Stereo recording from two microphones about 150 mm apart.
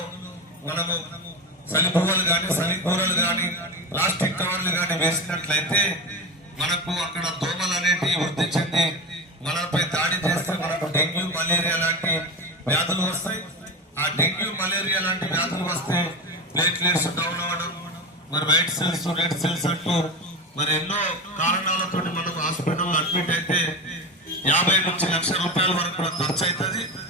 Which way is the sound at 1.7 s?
15° left (ahead or behind).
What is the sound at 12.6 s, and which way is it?
Speech, 15° left (ahead or behind).